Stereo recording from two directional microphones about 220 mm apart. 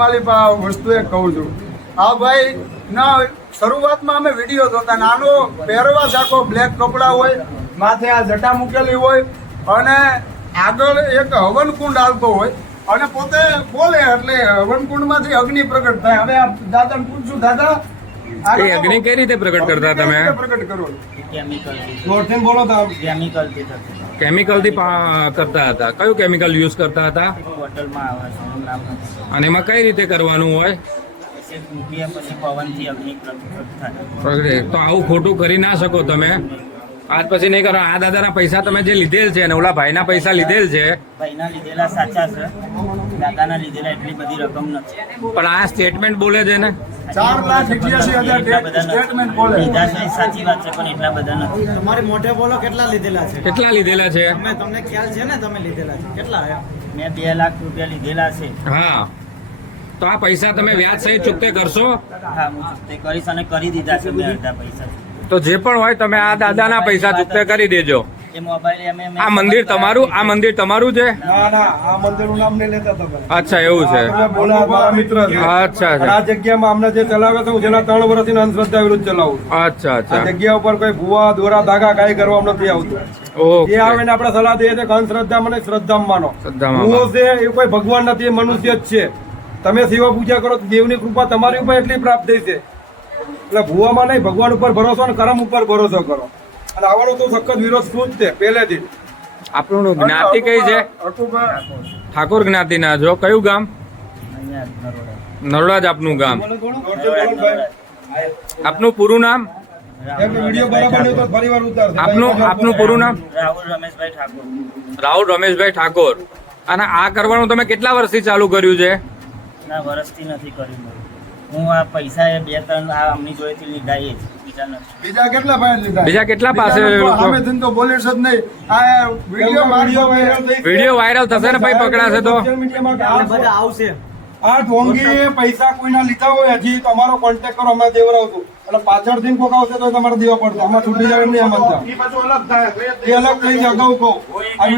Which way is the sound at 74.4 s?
20° right (ahead or behind).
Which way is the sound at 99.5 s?
15° left (ahead or behind).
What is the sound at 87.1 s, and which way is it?
A man's voice, 5° right (ahead or behind).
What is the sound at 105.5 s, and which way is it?
A man's voice, centre (ahead or behind).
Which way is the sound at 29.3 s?
20° left (ahead or behind).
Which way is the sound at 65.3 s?
15° left (ahead or behind).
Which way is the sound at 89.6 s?
5° right (ahead or behind).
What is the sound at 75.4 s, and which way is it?
Speech, 5° left (ahead or behind).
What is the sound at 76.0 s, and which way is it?
Speech, 5° right (ahead or behind).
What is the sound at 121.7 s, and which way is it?
A man's voice, 5° left (ahead or behind).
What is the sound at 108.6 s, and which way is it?
A man's voice, 5° left (ahead or behind).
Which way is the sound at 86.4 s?
10° left (ahead or behind).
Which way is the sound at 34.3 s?
20° left (ahead or behind).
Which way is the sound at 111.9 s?
5° left (ahead or behind).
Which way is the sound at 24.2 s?
15° left (ahead or behind).